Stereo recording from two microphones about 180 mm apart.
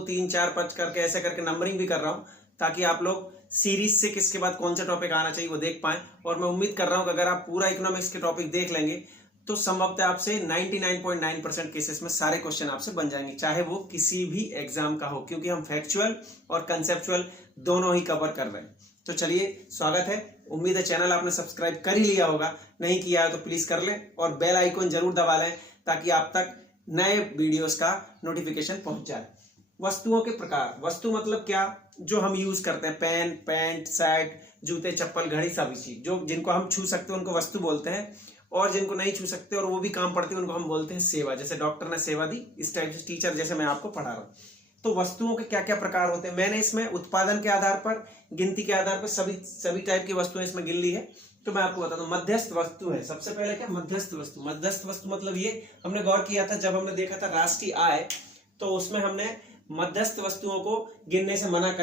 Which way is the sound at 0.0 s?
15° left (ahead or behind).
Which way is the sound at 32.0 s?
10° left (ahead or behind).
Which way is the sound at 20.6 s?
20° left (ahead or behind).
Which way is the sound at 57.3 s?
35° right (ahead or behind).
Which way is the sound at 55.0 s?
40° right (ahead or behind).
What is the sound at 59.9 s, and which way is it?
Speech, 40° right (ahead or behind).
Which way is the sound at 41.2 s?
5° left (ahead or behind).